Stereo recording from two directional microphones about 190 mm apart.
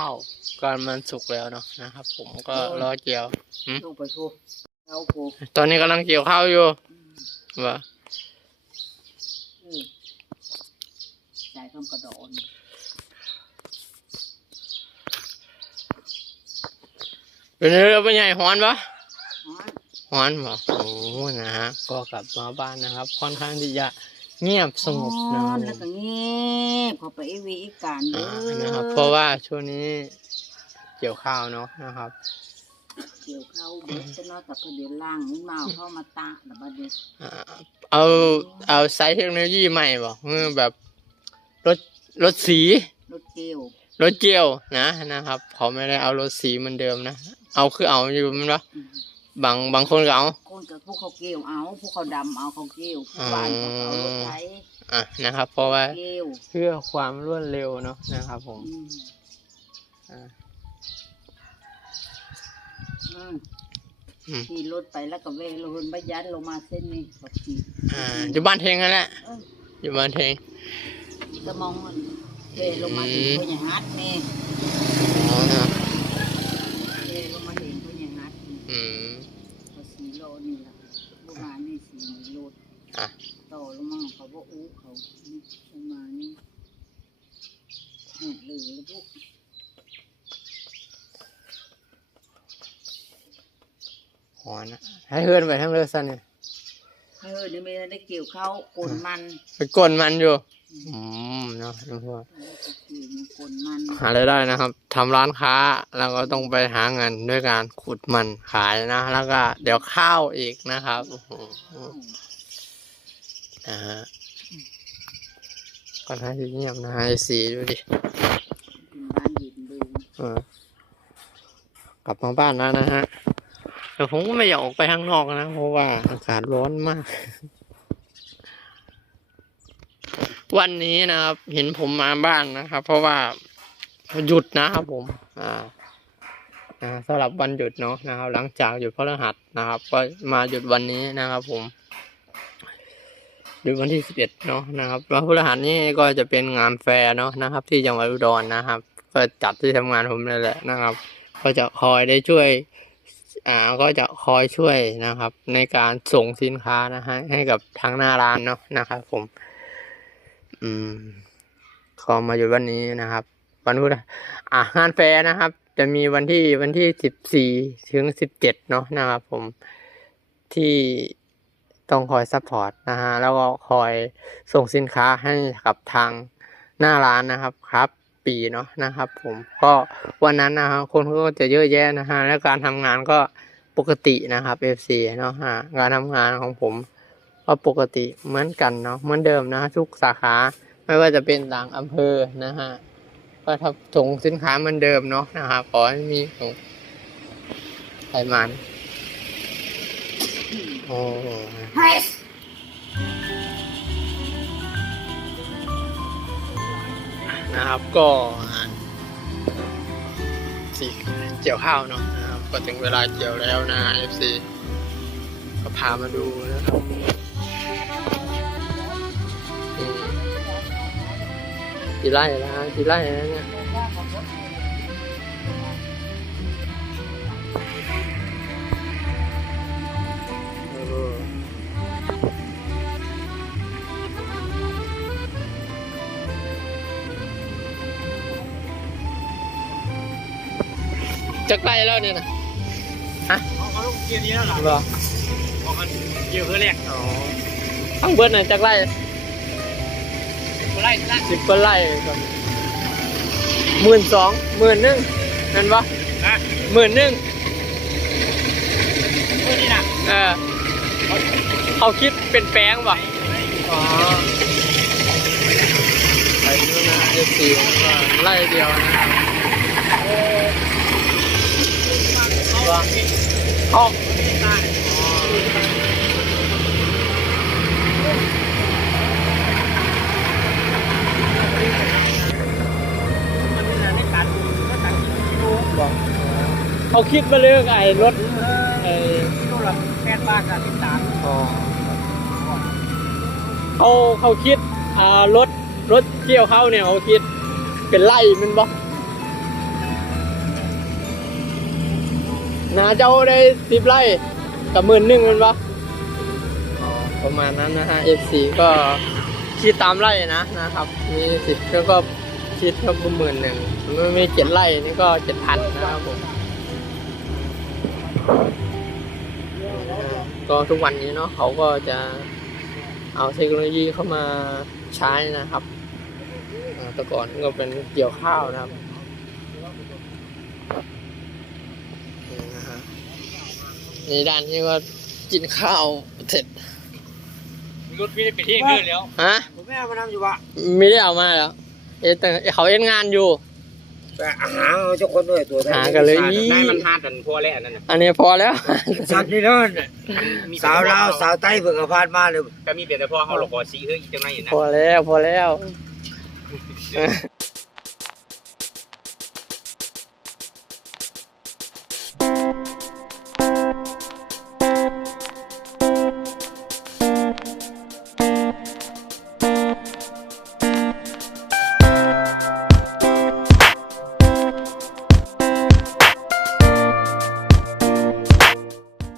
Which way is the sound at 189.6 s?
15° left (ahead or behind).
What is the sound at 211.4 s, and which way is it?
Speech, 5° left (ahead or behind).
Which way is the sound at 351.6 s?
15° left (ahead or behind).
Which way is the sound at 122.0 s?
20° left (ahead or behind).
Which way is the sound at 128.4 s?
15° left (ahead or behind).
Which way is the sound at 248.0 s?
30° left (ahead or behind).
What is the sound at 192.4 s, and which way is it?
A man's voice, 25° right (ahead or behind).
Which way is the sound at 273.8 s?
15° left (ahead or behind).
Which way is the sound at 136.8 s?
35° left (ahead or behind).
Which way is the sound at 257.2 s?
60° left (ahead or behind).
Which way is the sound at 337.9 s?
40° left (ahead or behind).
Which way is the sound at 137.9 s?
35° left (ahead or behind).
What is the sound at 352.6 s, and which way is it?
Speech, 15° right (ahead or behind).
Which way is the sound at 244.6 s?
25° left (ahead or behind).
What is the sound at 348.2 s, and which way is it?
Speech, 25° left (ahead or behind).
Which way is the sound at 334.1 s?
15° right (ahead or behind).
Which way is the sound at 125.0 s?
35° left (ahead or behind).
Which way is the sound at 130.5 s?
5° right (ahead or behind).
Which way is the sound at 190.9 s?
5° right (ahead or behind).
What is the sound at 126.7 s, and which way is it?
Speech, 30° left (ahead or behind).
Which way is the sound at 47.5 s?
10° left (ahead or behind).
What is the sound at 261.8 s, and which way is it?
Speech, 5° left (ahead or behind).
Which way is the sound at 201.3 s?
10° left (ahead or behind).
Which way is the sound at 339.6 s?
15° left (ahead or behind).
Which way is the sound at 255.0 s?
70° left (ahead or behind).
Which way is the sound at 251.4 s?
25° left (ahead or behind).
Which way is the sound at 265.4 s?
70° left (ahead or behind).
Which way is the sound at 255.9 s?
70° left (ahead or behind).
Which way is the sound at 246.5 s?
Centre (ahead or behind).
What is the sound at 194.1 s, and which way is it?
Speech, 15° right (ahead or behind).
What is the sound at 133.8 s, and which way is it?
Speech, centre (ahead or behind).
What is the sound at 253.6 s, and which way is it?
Music, 35° left (ahead or behind).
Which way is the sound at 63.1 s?
5° left (ahead or behind).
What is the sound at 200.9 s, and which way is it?
Speech, 20° left (ahead or behind).